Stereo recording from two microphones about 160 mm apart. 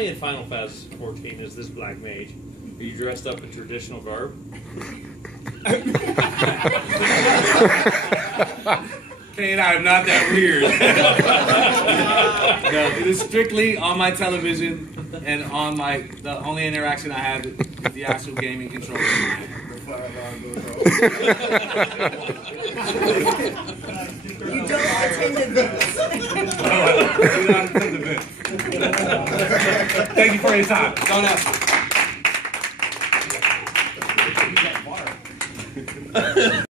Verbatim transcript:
In Final Phase fourteen is this black mage. Are you dressed up in traditional garb? Kane, I'm not that weird. No, it is strictly on my television and on my, the only interaction I have with the actual gaming controller. You don't attend events. No, I do not attend events. Thank you for your time. Don't ask me.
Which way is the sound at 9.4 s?
Centre (ahead or behind).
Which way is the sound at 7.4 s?
5° left (ahead or behind).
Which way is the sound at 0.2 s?
30° left (ahead or behind).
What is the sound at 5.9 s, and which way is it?
Speech, centre (ahead or behind).